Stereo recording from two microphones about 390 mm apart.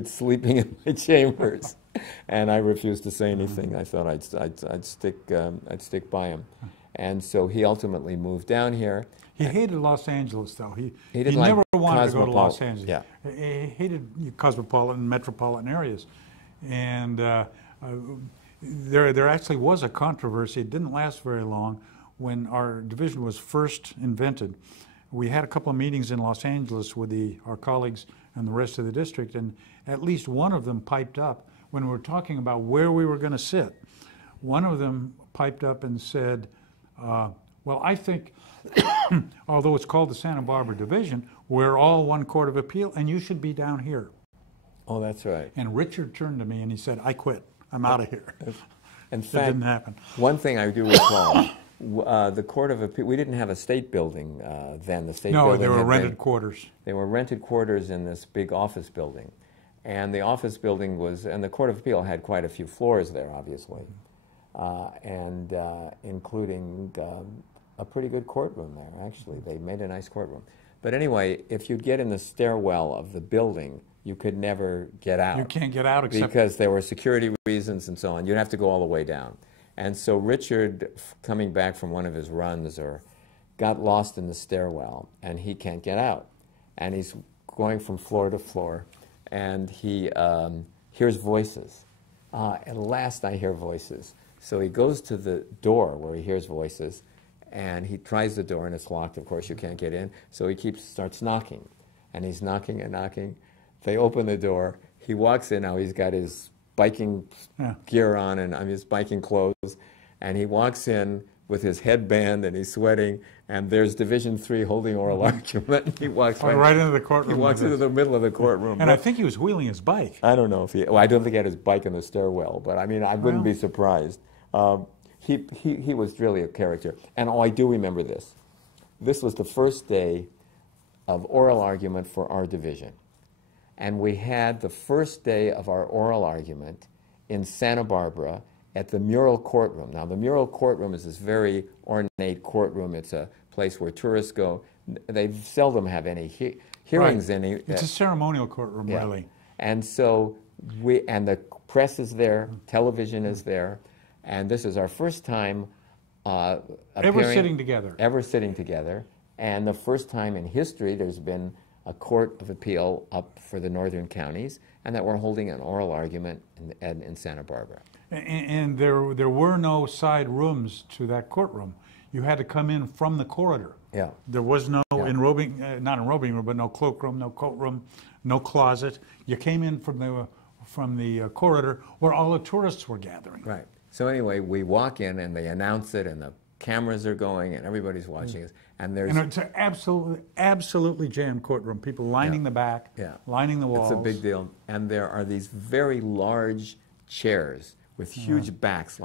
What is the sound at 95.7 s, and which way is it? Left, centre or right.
Speech, centre.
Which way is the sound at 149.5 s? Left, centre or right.
Left.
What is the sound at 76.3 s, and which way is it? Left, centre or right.
Speech, centre.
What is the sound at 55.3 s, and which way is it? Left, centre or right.
Speech, right.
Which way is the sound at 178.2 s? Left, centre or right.
Right.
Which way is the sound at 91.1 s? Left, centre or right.
Centre.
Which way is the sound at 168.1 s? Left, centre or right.
Right.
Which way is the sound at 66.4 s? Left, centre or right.
Centre.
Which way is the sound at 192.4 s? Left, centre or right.
Right.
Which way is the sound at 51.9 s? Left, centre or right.
Left.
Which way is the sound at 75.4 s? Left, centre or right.
Right.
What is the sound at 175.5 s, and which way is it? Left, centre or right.
Speech, right.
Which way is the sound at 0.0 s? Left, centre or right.
Left.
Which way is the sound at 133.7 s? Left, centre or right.
Left.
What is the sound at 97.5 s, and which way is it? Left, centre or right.
Speech, left.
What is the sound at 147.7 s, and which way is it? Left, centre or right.
Speech, right.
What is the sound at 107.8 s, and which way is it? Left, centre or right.
Speech, left.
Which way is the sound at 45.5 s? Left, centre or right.
Right.